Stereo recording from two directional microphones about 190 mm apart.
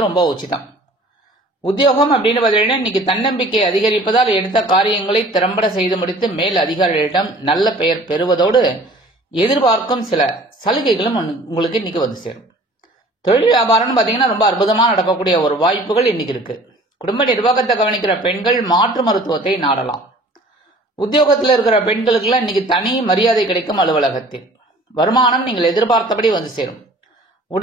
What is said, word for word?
ரொம்ப உச்சிதம். உத்தியோகம் அப்படின்னு பார்த்தீங்கன்னா இன்னைக்கு தன்னம்பிக்கை அதிகரிப்பதால் எடுத்த காரியங்களை திறம்பட செய்து முடித்து மேல் அதிகாரிகளிடம் நல்ல பெயர் பெறுவதோடு எதிர்பார்க்கும் சில சலுகைகளும் உங்களுக்கு இன்னைக்கு வந்து சேரும். தொழில் வியாபாரம்னு பார்த்தீங்கன்னா ரொம்ப அற்புதமா நடக்கக்கூடிய ஒரு வாய்ப்புகள் இன்னைக்கு இருக்கு. குடும்ப நிர்வாகத்தை கவனிக்கிற பெண்கள் மாற்று மருத்துவத்தை நாடலாம். உத்தியோகத்தில் இருக்கிற பெண்களுக்கு எல்லாம் இன்னைக்கு தனி மரியாதை கிடைக்கும். அலுவலகத்தில் வருமானம் நீங்கள் எதிர்பார்த்தபடி வந்து சேரும்.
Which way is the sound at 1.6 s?
25° left (ahead or behind).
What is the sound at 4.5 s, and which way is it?
A woman's voice, 25° left (ahead or behind).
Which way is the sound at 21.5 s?
25° left (ahead or behind).